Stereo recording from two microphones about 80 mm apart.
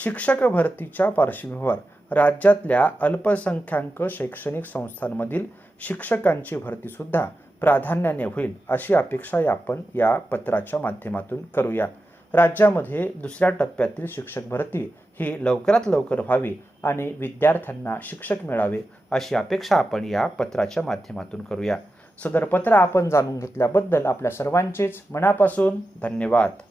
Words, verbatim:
शिक्षक भरतीच्या पार्श्वभूमीवर राज्यातल्या अल्पसंख्याक शैक्षणिक संस्थांमधील शिक्षकांची भरती सुद्धा प्राधान्याने होईल अशी अपेक्षा आपण या पत्राच्या माध्यमातून करूया। राज्यामध्ये दुसऱ्या टप्प्यातील शिक्षक भरती ही लवकरात लवकर व्हावी आणि विद्यार्थ्यांना शिक्षक मिळावे अशी अपेक्षा आपण या पत्राच्या माध्यमातून करूया। सदर पत्र आपण जाणून घेतल्याबद्दल आपल्या सर्वांचेच मनापासून धन्यवाद।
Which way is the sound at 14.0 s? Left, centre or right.
Left.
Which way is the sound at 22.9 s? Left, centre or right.
Left.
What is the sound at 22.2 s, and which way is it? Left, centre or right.
Speech, left.